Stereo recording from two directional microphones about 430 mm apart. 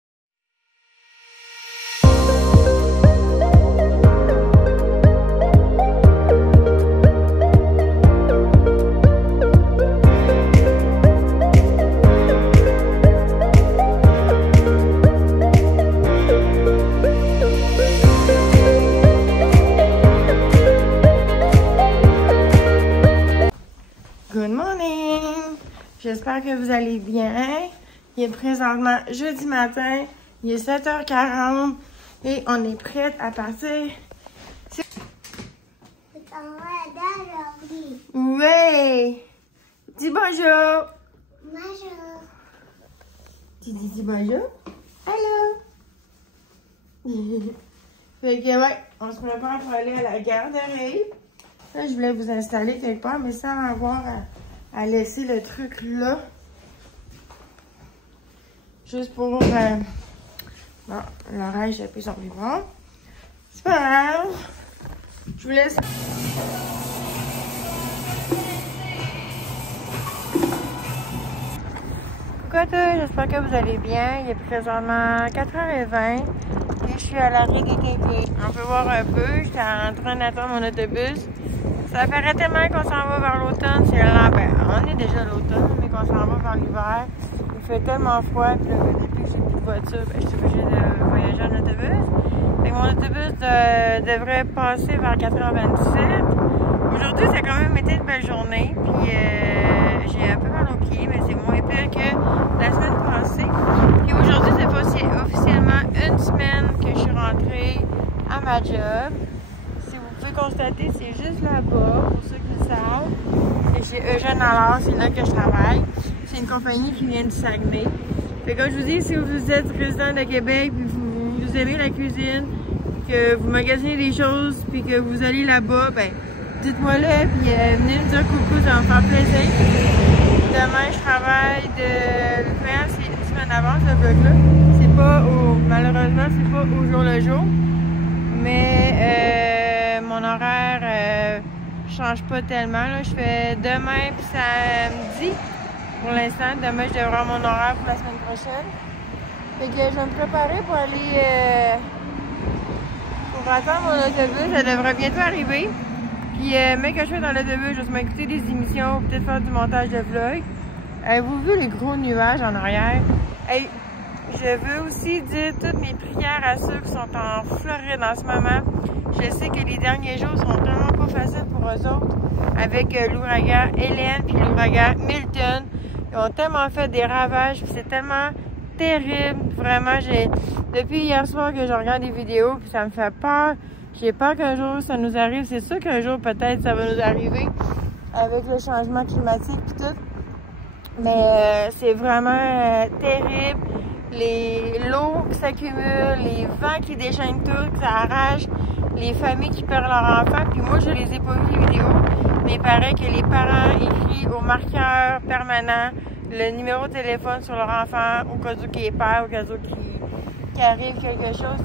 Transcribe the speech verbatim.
J'espère que vous allez bien. Il est présentement jeudi matin. Il est sept heures quarante et on est prête à partir. Oui. Dis bonjour. Bonjour. Tu dis, dis bonjour. Allô. Fait que ouais, on se prépare pour aller à la garderie. Là, je voulais vous installer quelque part, mais sans avoir à... à laisser le truc là. Juste pour... Euh... Bon, l'oreille, j'ai appuyé sur le bouton. C'est pas grave. Je vous laisse... Coucou à tous, j'espère que vous allez bien. Il est présentement quatre heures vingt et je suis à l'arrêt des Québec. On peut voir un peu, j'étais en train d'attendre mon autobus. Ça paraît tellement qu'on s'en va vers l'automne, c'est l'envers. On est déjà à l'automne, mais qu'on s'en va vers l'hiver. Il fait tellement froid, puis là, depuis que j'ai plus de voiture, ben, je suis obligée de voyager en autobus. Et mon autobus de, devrait passer vers quatre heures vingt-sept. Aujourd'hui, ça a quand même été une belle journée, puis euh, j'ai un peu mal au pied, mais c'est moins pire que la semaine passée. Puis aujourd'hui, c'est officiellement une semaine que je suis rentrée à ma job. Vous pouvez constater, c'est juste là-bas, pour ceux qui le savent. C'est chez Eugène Allard, c'est là que je travaille. C'est une compagnie qui vient du Saguenay. Fait que comme je vous dis, si vous êtes résident de Québec, puis vous, vous aimez la cuisine, que vous magasinez des choses, puis que vous allez là-bas, ben dites-moi là, puis euh, venez me dire coucou, ça va me faire plaisir. Demain, je travaille de... Le premier, c'est une semaine avant ce vlog-là. C'est pas au... Malheureusement, c'est pas au jour le jour. Mais... Euh... mon horaire euh, change pas tellement. Là. Je fais demain puis samedi. Pour l'instant, demain, je devrais avoir mon horaire pour la semaine prochaine. Fait que je vais me préparer pour aller euh, pour attendre mon autobus. Ça devrait bientôt arriver. Puis, euh, même quand je suis dans l'autobus, je vais m'écouter des émissions, peut-être faire du montage de vlog. Avez-vous vu les gros nuages en arrière? Hey, je veux aussi dire toutes mes prières à ceux qui sont en Floride en ce moment. Je sais que les derniers jours sont tellement pas faciles pour eux autres avec euh, l'ouragan Hélène puis l'ouragan Milton. Ils ont tellement fait des ravages, c'est tellement terrible. Vraiment, j'ai depuis hier soir que je regarde des vidéos puis ça me fait peur. J'ai peur qu'un jour ça nous arrive. C'est sûr qu'un jour peut-être ça va nous arriver avec le changement climatique puis tout. Mais euh, c'est vraiment euh, terrible. Les l'eau qui s'accumule, les vents qui déchaînent tout, ça arrache. Les familles qui perdent leurs enfants, puis moi je les ai pas vu les vidéos, mais il paraît que les parents écrivent au marqueur permanent le numéro de téléphone sur leur enfant au cas où qu'il est père, au cas où qu'il arrive quelque chose.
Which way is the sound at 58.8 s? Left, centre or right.
Centre.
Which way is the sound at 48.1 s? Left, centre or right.
Centre.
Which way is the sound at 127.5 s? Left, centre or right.
Right.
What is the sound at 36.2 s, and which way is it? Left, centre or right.
Child singing, centre.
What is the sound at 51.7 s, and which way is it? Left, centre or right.
A woman's voice, centre.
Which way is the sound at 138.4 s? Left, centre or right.
Centre.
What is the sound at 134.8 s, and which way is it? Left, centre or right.
Vehicle, centre.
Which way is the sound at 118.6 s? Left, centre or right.
Centre.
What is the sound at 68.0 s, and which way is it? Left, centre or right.
Music, centre.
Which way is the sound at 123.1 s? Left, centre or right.
Centre.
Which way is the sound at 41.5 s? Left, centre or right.
Centre.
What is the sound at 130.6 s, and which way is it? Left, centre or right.
Speech, centre.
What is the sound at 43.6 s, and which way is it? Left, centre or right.
A woman's voice, centre.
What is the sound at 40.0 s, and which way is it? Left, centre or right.
A woman's voice, centre.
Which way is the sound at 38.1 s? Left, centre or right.
Centre.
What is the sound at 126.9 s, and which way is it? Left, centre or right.
Speech, centre.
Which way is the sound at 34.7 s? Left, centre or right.
Centre.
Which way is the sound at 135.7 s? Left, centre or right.
Centre.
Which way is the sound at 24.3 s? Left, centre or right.
Centre.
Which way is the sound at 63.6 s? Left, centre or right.
Centre.